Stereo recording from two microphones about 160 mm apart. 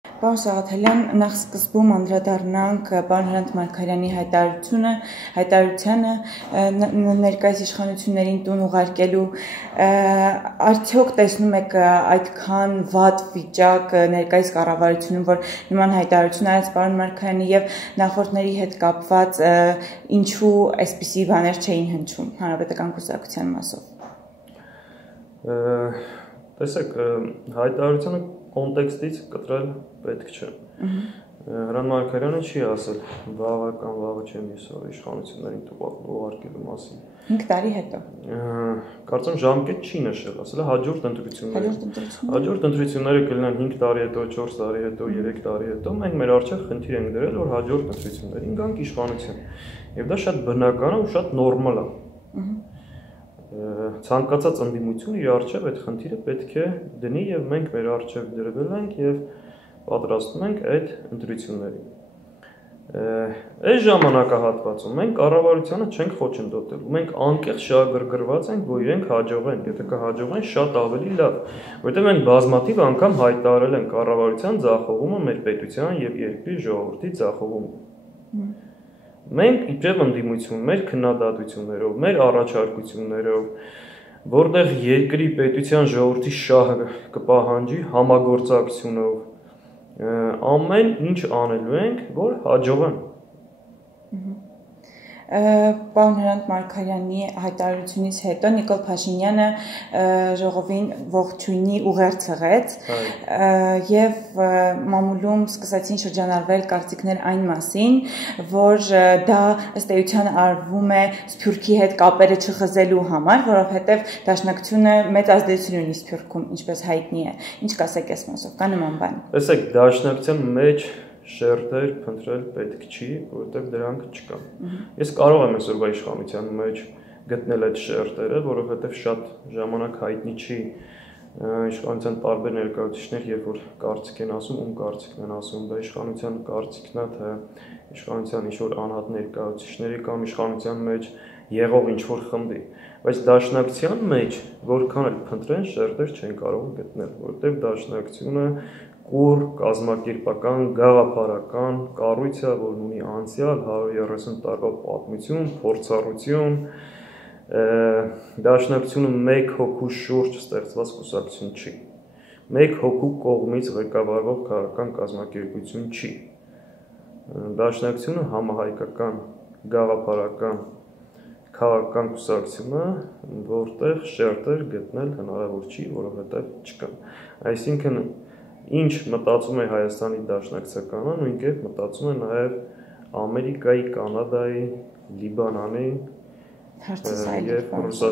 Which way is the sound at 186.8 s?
20° right (ahead or behind).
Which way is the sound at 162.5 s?
5° right (ahead or behind).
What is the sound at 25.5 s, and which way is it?
Speech, centre (ahead or behind).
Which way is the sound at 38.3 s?
Centre (ahead or behind).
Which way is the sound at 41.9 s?
Centre (ahead or behind).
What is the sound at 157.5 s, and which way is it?
Speech, centre (ahead or behind).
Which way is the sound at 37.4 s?
20° right (ahead or behind).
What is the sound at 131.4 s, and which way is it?
Speech, centre (ahead or behind).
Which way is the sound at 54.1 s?
Centre (ahead or behind).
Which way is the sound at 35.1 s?
5° left (ahead or behind).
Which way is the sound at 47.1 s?
Centre (ahead or behind).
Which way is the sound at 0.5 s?
30° right (ahead or behind).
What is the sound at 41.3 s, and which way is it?
A woman's voice, 25° right (ahead or behind).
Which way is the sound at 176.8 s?
Centre (ahead or behind).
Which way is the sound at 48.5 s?
Centre (ahead or behind).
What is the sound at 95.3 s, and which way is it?
Speech, 25° right (ahead or behind).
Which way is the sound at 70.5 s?
Centre (ahead or behind).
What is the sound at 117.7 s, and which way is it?
Speech, 20° right (ahead or behind).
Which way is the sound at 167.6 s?
Centre (ahead or behind).